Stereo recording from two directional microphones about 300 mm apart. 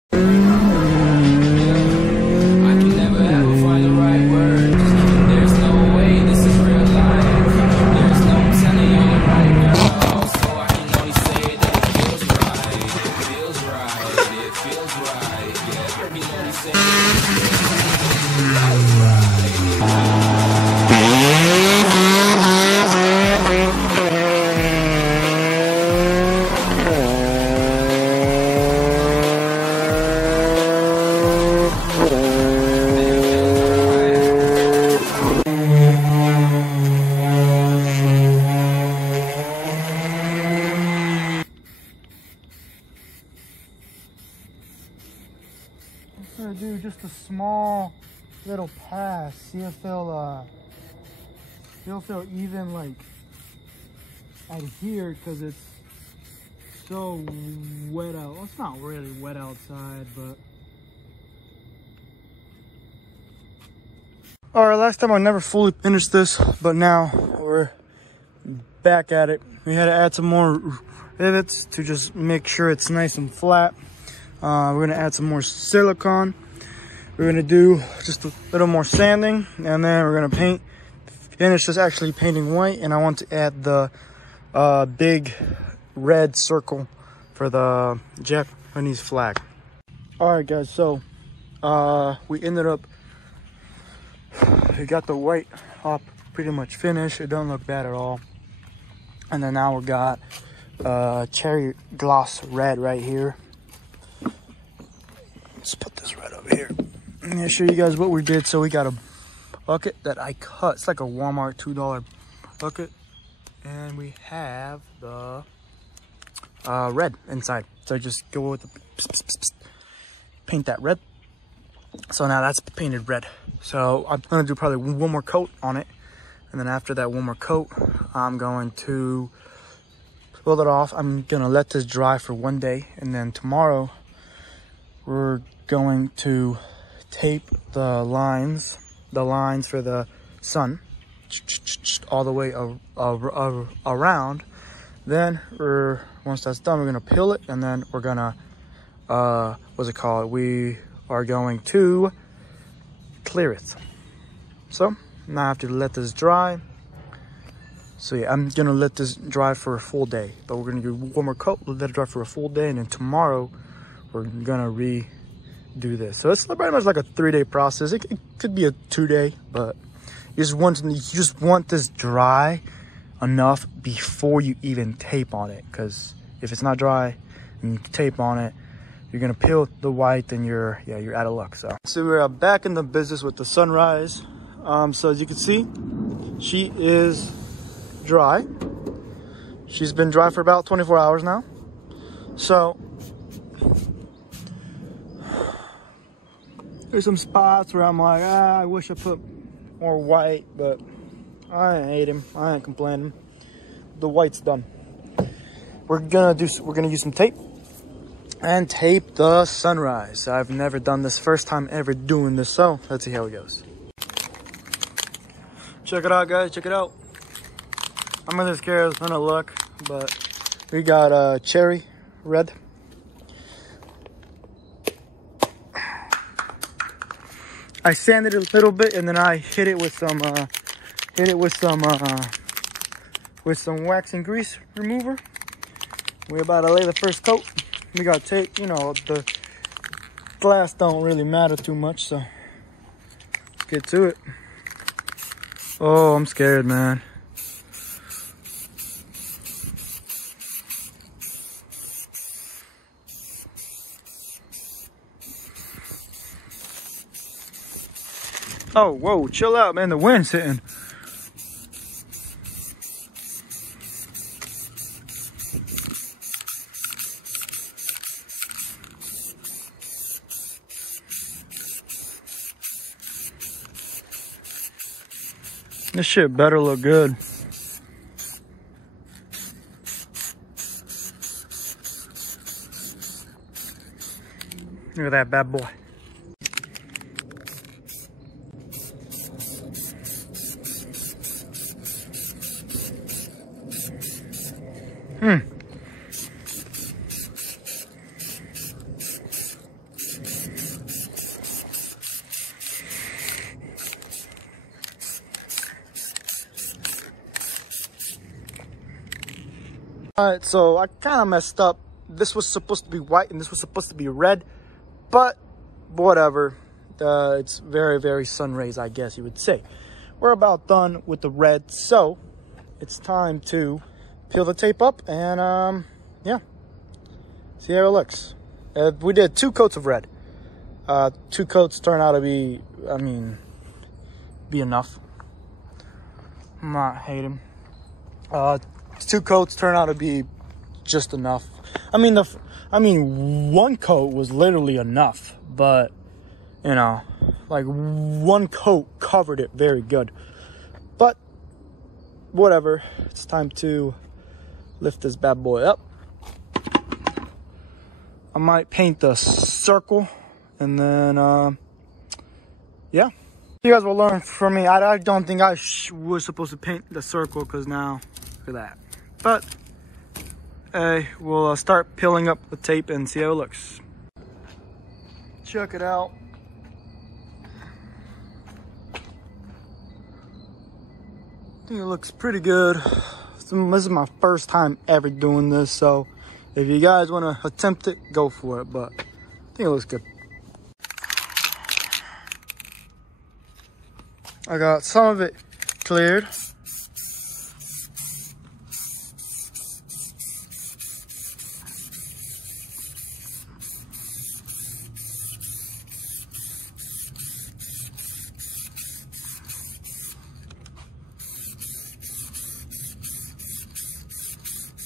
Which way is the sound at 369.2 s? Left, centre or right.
Centre.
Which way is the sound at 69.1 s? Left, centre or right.
Centre.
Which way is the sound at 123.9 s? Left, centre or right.
Centre.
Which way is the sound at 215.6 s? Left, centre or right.
Centre.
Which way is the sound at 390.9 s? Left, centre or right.
Centre.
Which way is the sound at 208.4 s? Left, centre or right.
Centre.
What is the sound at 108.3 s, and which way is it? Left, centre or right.
Speech, centre.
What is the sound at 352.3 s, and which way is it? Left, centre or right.
Speech, right.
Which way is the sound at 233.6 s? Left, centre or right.
Centre.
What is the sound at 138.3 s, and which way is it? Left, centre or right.
A man's voice, centre.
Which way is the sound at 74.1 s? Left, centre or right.
Centre.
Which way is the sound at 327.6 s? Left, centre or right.
Centre.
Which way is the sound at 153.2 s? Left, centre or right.
Centre.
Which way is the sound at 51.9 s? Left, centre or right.
Centre.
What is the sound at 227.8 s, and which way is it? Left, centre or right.
Speech, centre.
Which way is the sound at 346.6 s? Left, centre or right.
Centre.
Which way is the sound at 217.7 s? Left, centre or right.
Centre.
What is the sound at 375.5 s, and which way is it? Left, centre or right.
Speech, centre.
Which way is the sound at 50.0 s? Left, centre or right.
Centre.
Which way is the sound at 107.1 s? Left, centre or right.
Centre.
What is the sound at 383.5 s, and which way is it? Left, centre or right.
Speech, right.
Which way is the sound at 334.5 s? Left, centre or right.
Centre.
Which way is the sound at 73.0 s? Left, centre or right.
Centre.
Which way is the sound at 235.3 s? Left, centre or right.
Left.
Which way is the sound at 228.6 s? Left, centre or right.
Centre.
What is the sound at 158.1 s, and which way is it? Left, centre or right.
A man's voice, centre.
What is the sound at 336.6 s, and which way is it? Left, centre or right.
A man's voice, centre.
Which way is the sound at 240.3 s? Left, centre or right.
Centre.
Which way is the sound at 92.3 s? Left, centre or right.
Centre.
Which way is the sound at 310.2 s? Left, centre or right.
Centre.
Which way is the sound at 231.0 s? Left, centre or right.
Centre.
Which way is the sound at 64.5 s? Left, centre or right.
Centre.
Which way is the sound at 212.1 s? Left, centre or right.
Centre.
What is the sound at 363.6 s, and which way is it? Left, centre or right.
Speech, centre.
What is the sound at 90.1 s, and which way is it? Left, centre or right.
A man's voice, centre.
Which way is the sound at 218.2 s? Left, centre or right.
Centre.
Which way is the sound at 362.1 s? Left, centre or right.
Right.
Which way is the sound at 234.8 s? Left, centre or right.
Centre.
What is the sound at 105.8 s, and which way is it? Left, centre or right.
Whispering, centre.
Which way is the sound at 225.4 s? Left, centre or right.
Centre.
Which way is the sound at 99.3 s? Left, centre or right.
Centre.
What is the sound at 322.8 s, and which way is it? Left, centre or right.
A man's voice, right.